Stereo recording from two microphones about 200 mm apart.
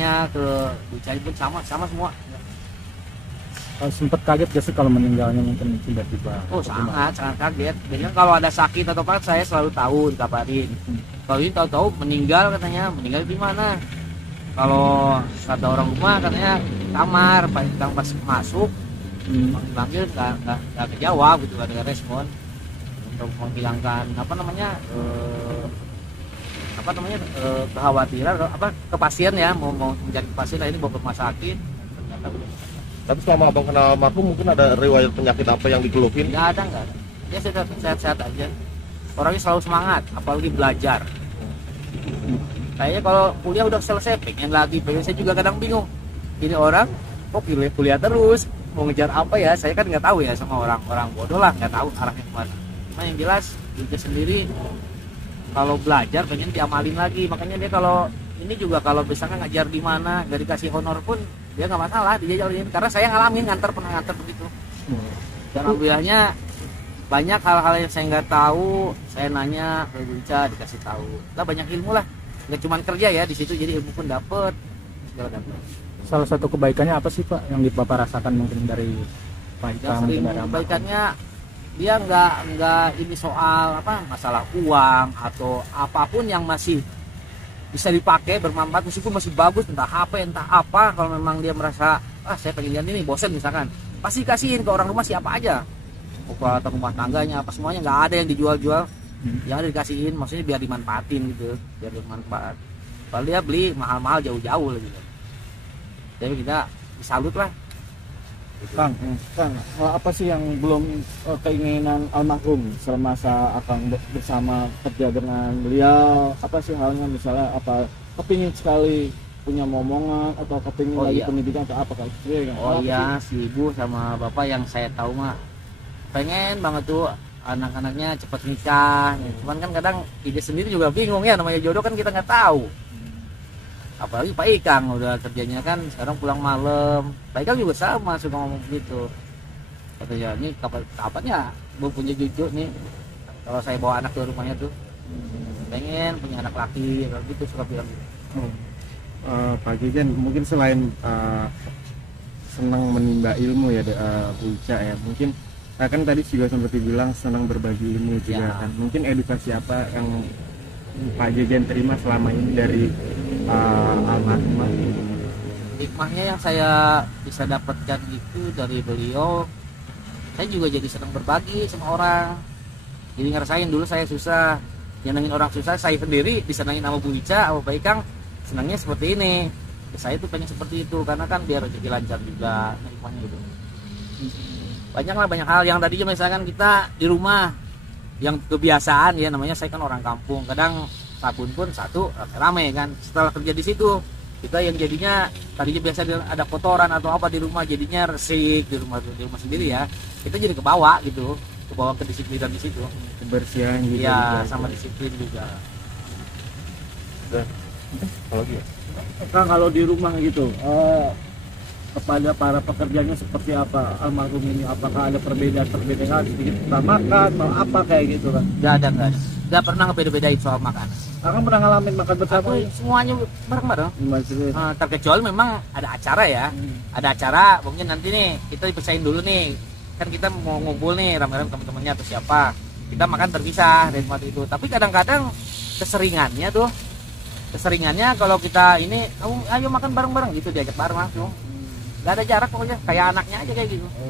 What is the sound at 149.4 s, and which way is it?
Speech, 65° right (ahead or behind).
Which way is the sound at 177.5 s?
10° right (ahead or behind).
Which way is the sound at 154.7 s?
55° right (ahead or behind).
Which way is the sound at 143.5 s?
15° right (ahead or behind).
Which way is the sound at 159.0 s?
65° right (ahead or behind).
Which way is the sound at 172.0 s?
15° right (ahead or behind).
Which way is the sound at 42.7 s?
10° right (ahead or behind).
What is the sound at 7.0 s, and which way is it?
Speech, 15° right (ahead or behind).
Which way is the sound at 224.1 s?
15° right (ahead or behind).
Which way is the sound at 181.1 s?
15° right (ahead or behind).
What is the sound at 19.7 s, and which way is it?
Speech, 15° right (ahead or behind).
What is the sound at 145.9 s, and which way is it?
Speech, 15° right (ahead or behind).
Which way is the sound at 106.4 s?
15° right (ahead or behind).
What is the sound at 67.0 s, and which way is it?
Speech, 15° right (ahead or behind).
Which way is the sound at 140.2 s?
15° right (ahead or behind).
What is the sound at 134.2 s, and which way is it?
Speech, 10° right (ahead or behind).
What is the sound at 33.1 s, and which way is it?
Speech, 50° left (ahead or behind).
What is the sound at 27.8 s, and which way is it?
A man's voice, 15° right (ahead or behind).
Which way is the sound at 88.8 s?
15° right (ahead or behind).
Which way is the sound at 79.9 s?
15° right (ahead or behind).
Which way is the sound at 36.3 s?
15° right (ahead or behind).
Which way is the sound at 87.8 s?
15° right (ahead or behind).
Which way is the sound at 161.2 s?
60° right (ahead or behind).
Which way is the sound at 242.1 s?
15° right (ahead or behind).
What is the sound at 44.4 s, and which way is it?
Speech, 15° right (ahead or behind).